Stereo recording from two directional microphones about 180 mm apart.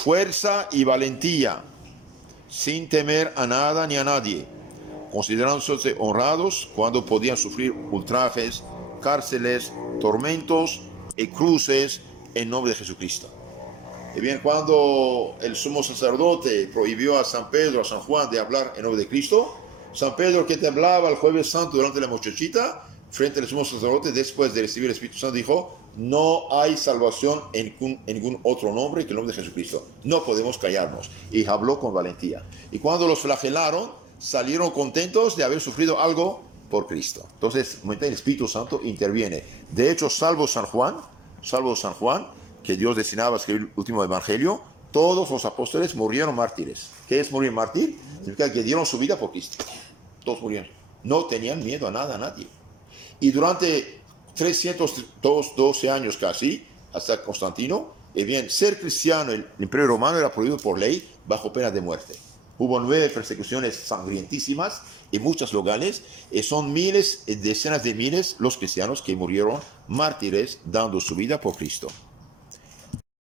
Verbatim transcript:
fuerza y valentía, sin temer a nada ni a nadie, considerándose honrados cuando podían sufrir ultrajes, cárceles, tormentos y cruces en nombre de Jesucristo. Y bien, cuando el sumo sacerdote prohibió a San Pedro, a San Juan de hablar en nombre de Cristo, San Pedro, que temblaba el Jueves Santo durante la muchachita, frente al sumo sacerdote, después de recibir el Espíritu Santo, dijo: no hay salvación en ningún, en ningún otro nombre que el nombre de Jesucristo. No podemos callarnos. Y habló con valentía. Y cuando los flagelaron, salieron contentos de haber sufrido algo por Cristo. Entonces, el Espíritu Santo interviene. De hecho, salvo San Juan, salvo San Juan, que Dios destinaba a escribir el último evangelio, todos los apóstoles murieron mártires. ¿Qué es morir mártir? Significa que dieron su vida por Cristo. Todos murieron. No tenían miedo a nada, a nadie. Y durante trescientos doce años casi, hasta Constantino, y bien, ser cristiano en el Imperio Romano era prohibido por ley bajo pena de muerte. Hubo nueve persecuciones sangrientísimas en muchos lugares, y son miles, decenas de miles los cristianos que murieron mártires dando su vida por Cristo.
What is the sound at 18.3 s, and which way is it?
A man's voice, 50° right (ahead or behind).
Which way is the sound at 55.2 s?
30° right (ahead or behind).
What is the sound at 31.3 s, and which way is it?
A man's voice, 25° right (ahead or behind).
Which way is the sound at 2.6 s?
30° right (ahead or behind).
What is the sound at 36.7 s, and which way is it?
Speech, 30° right (ahead or behind).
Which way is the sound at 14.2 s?
45° right (ahead or behind).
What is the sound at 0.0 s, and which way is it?
A man's voice, 35° right (ahead or behind).